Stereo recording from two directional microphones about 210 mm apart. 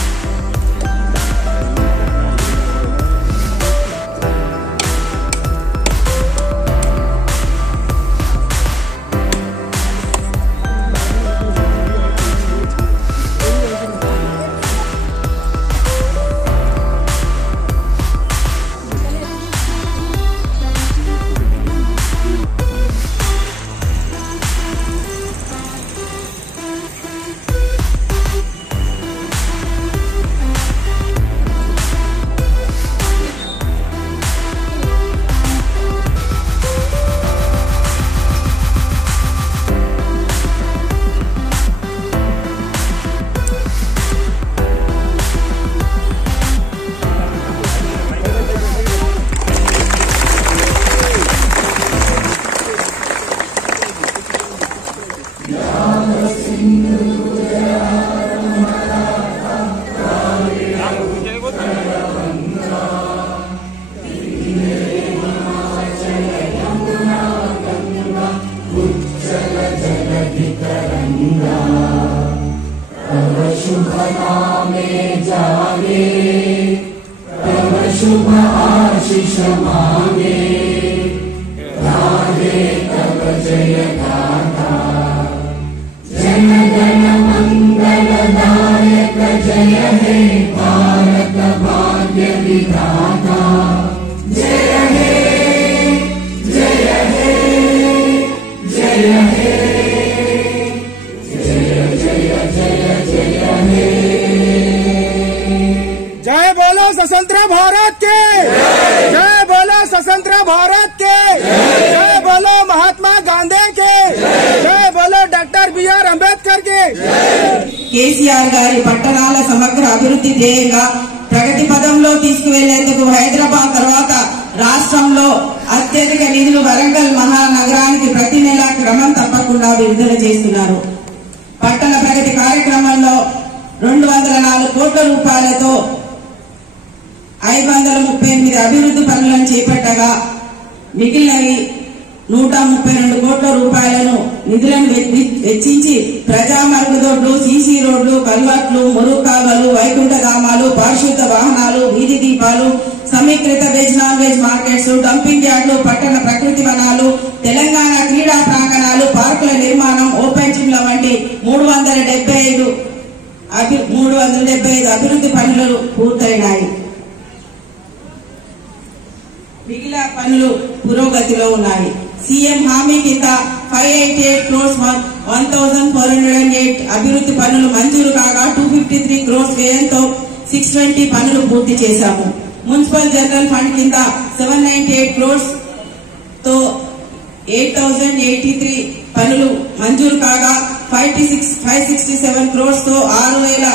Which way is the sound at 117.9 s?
30° right (ahead or behind).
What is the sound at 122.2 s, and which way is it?
Speech, 30° right (ahead or behind).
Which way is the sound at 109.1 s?
45° right (ahead or behind).